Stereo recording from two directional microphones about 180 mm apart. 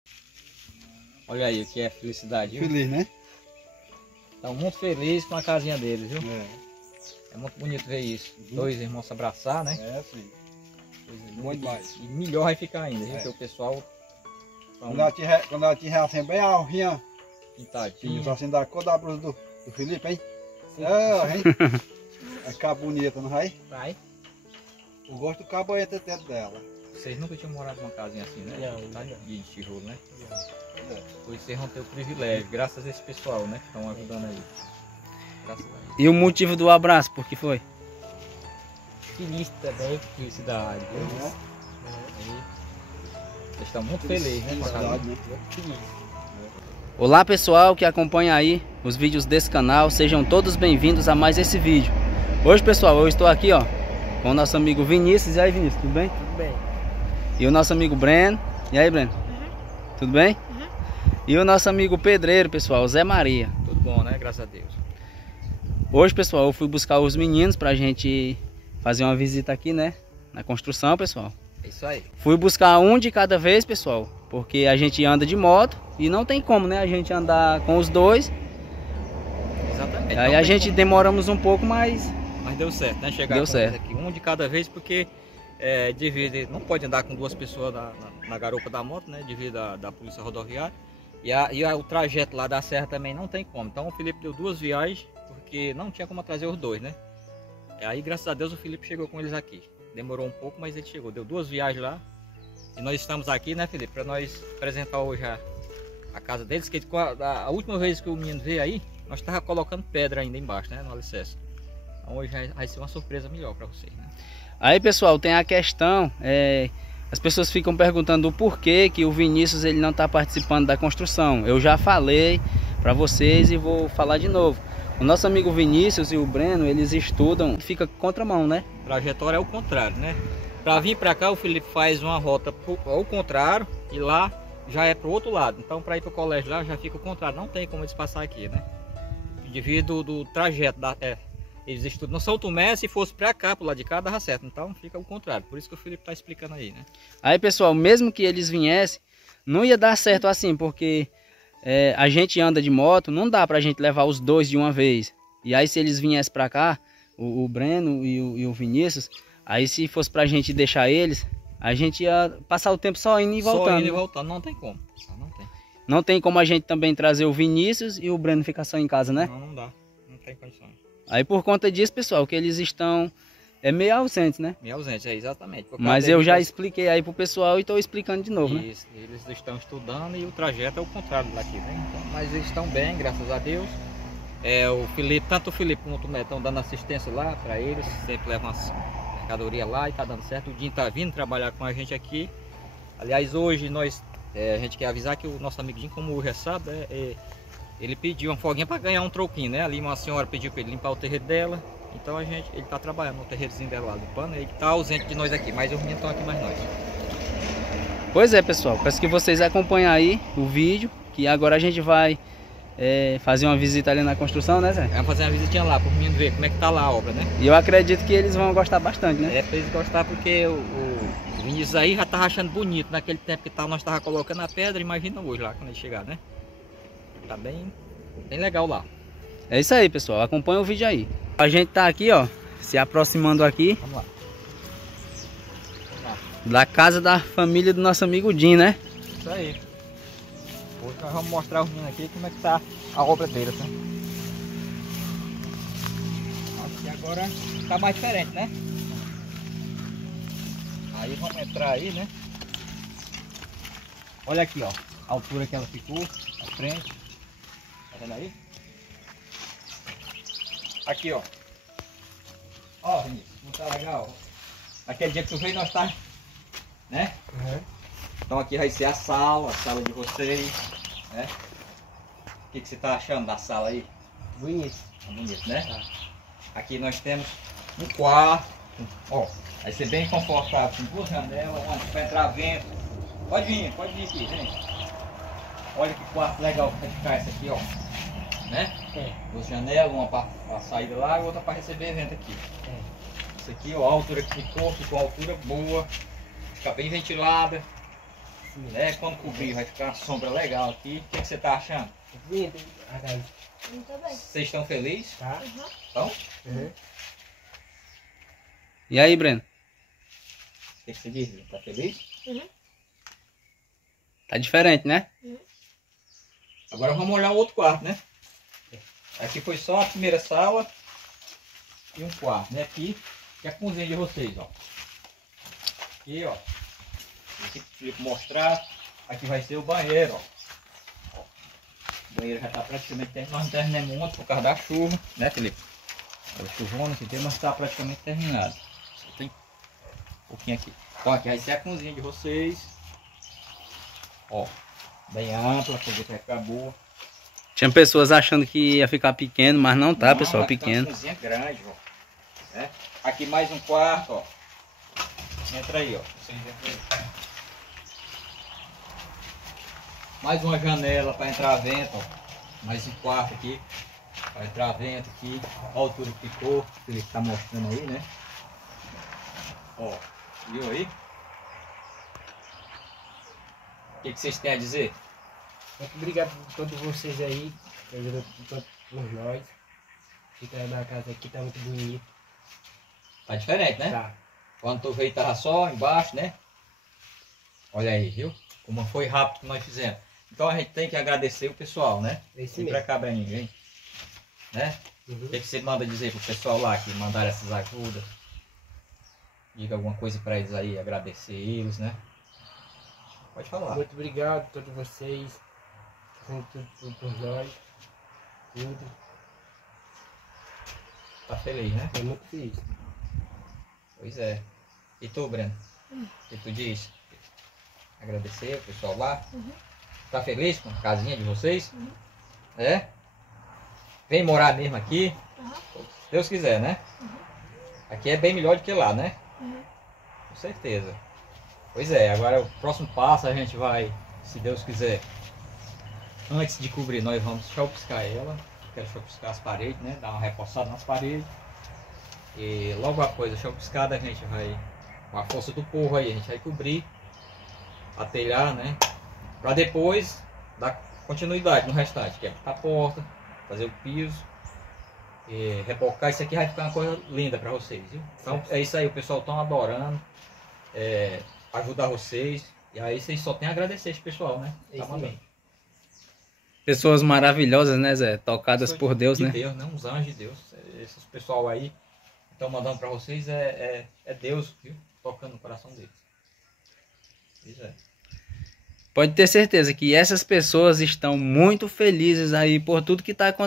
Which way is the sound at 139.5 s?
25° right (ahead or behind).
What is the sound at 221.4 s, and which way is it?
Speech, 30° right (ahead or behind).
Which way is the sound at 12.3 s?
20° left (ahead or behind).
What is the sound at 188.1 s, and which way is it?
Speech, 30° right (ahead or behind).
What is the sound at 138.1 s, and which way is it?
Speech, 25° right (ahead or behind).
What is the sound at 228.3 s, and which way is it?
Speech, 25° right (ahead or behind).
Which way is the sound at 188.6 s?
45° right (ahead or behind).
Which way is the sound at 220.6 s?
50° right (ahead or behind).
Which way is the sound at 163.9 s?
30° right (ahead or behind).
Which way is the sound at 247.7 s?
55° right (ahead or behind).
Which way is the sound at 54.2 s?
5° right (ahead or behind).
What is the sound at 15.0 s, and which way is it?
Speech, 35° right (ahead or behind).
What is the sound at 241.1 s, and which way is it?
A man's voice, centre (ahead or behind).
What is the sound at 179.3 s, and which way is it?
Speech, 25° right (ahead or behind).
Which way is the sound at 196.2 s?
30° right (ahead or behind).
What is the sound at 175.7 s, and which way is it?
Speech, centre (ahead or behind).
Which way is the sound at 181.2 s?
55° right (ahead or behind).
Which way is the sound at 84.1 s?
30° right (ahead or behind).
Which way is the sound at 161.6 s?
Centre (ahead or behind).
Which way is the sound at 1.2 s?
25° left (ahead or behind).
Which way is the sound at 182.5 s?
20° right (ahead or behind).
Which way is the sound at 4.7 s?
25° left (ahead or behind).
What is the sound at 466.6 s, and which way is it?
Speech, 5° right (ahead or behind).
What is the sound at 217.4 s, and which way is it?
Speech, 5° left (ahead or behind).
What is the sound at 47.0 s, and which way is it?
Speech, centre (ahead or behind).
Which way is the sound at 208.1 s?
Centre (ahead or behind).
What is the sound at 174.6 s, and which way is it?
Speech, 30° right (ahead or behind).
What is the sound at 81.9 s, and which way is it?
Vehicle, 55° right (ahead or behind).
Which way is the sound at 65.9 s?
Centre (ahead or behind).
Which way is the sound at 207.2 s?
70° right (ahead or behind).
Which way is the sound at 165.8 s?
Centre (ahead or behind).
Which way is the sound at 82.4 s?
35° right (ahead or behind).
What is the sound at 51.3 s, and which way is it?
Vehicle, 50° right (ahead or behind).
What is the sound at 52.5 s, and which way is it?
Speech, 5° right (ahead or behind).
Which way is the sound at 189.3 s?
25° right (ahead or behind).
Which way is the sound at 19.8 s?
30° right (ahead or behind).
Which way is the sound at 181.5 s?
40° right (ahead or behind).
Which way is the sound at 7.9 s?
5° left (ahead or behind).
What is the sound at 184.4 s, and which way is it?
Speech, 30° right (ahead or behind).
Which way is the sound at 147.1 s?
Centre (ahead or behind).